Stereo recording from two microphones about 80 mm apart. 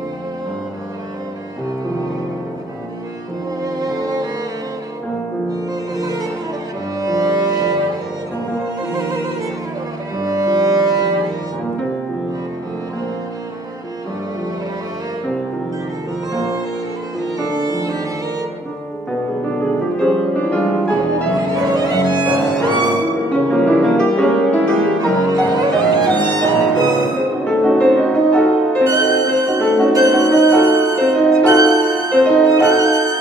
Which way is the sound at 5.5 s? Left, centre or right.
Right.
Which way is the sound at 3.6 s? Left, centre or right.
Right.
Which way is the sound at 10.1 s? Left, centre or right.
Right.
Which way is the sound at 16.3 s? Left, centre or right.
Centre.